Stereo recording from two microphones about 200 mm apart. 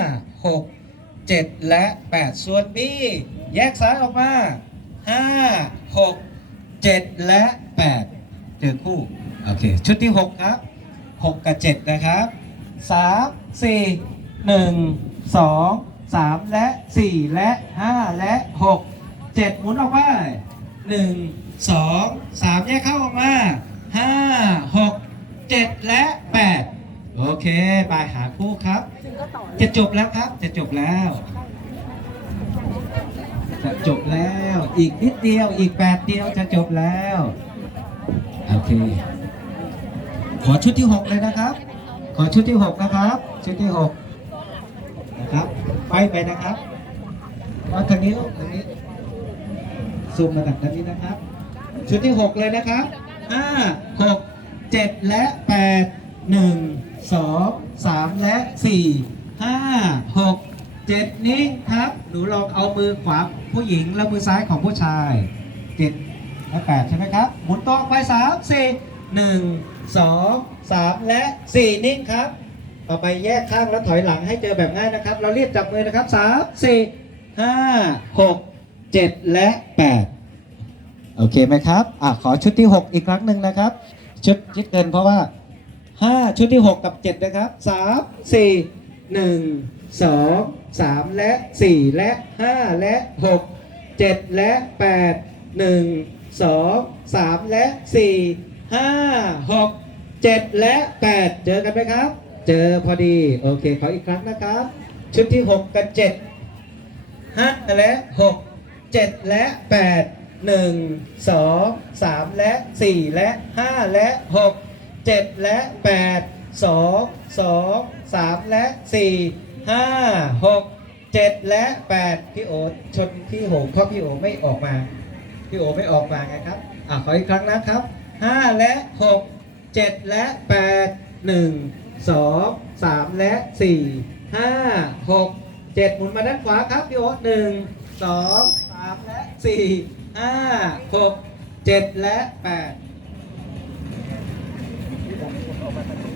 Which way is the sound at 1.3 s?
50° left (ahead or behind).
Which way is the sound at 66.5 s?
45° left (ahead or behind).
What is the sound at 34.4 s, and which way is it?
Speech, 55° left (ahead or behind).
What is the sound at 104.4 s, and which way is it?
A woman's voice, 45° left (ahead or behind).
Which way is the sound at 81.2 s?
20° left (ahead or behind).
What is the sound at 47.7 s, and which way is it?
A woman's voice, 25° left (ahead or behind).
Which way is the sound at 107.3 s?
50° left (ahead or behind).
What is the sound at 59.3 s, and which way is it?
Speech, 40° left (ahead or behind).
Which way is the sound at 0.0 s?
50° left (ahead or behind).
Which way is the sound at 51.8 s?
45° left (ahead or behind).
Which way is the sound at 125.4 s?
55° left (ahead or behind).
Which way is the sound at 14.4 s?
Centre (ahead or behind).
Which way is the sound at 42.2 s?
20° left (ahead or behind).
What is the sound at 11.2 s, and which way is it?
Speech, 45° left (ahead or behind).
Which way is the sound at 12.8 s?
20° left (ahead or behind).